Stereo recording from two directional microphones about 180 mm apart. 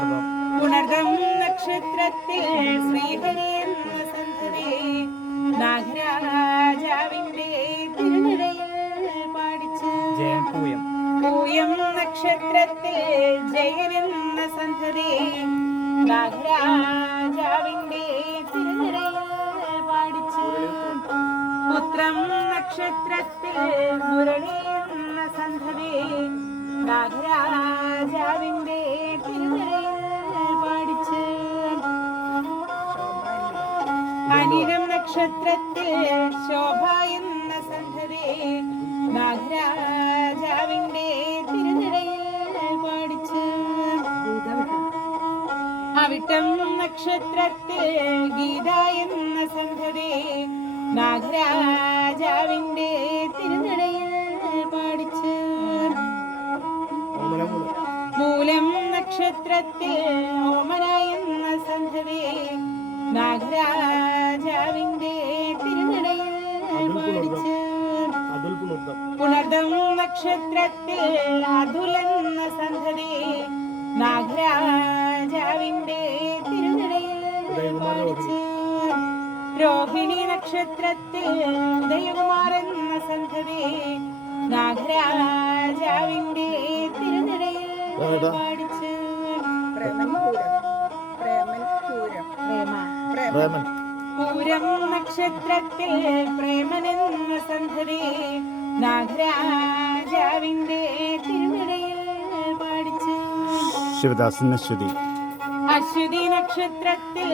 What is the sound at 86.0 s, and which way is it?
Music, 15° left (ahead or behind).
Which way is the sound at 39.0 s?
20° left (ahead or behind).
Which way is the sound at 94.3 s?
15° left (ahead or behind).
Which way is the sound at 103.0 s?
15° left (ahead or behind).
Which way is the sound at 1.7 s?
15° left (ahead or behind).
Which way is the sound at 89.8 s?
10° left (ahead or behind).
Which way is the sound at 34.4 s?
15° left (ahead or behind).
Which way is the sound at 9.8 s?
15° left (ahead or behind).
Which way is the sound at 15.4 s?
Centre (ahead or behind).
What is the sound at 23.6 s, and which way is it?
Music, 10° right (ahead or behind).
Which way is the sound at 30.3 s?
10° right (ahead or behind).